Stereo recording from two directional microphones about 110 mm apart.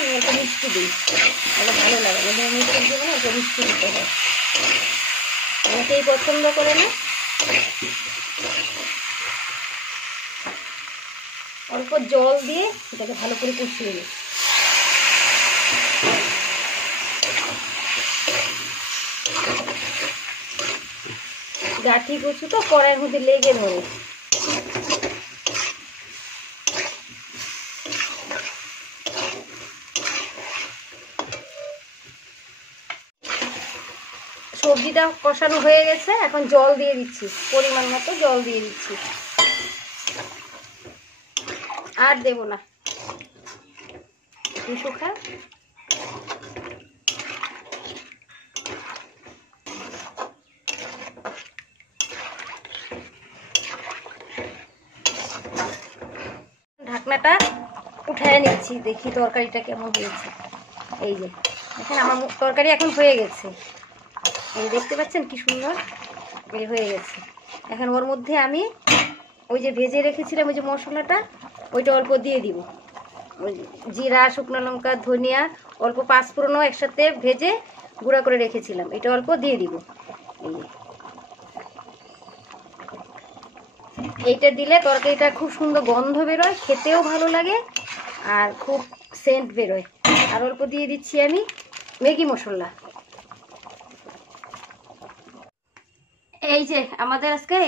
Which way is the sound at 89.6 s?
35° left (ahead or behind).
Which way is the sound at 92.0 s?
25° left (ahead or behind).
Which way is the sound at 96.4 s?
20° right (ahead or behind).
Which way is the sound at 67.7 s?
25° left (ahead or behind).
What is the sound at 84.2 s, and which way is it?
A woman's voice, 45° left (ahead or behind).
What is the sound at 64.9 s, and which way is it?
Speech, 15° left (ahead or behind).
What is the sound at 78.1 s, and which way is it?
A woman's voice, 25° left (ahead or behind).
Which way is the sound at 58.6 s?
30° left (ahead or behind).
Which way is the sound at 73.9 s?
30° left (ahead or behind).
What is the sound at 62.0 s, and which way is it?
Speech, 20° left (ahead or behind).